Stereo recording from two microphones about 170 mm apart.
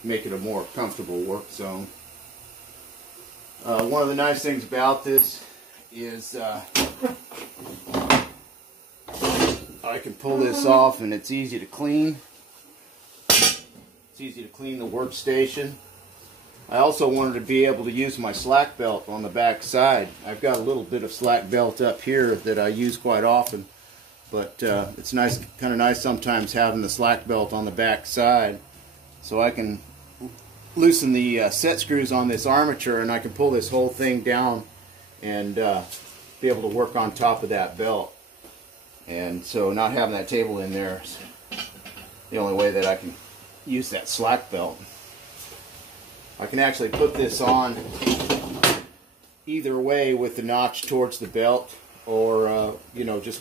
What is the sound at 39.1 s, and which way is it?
Speech, 30° right (ahead or behind).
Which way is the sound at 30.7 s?
50° right (ahead or behind).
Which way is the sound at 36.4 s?
35° right (ahead or behind).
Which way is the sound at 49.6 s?
50° right (ahead or behind).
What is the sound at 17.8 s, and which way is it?
Speech, 35° right (ahead or behind).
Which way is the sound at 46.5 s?
35° right (ahead or behind).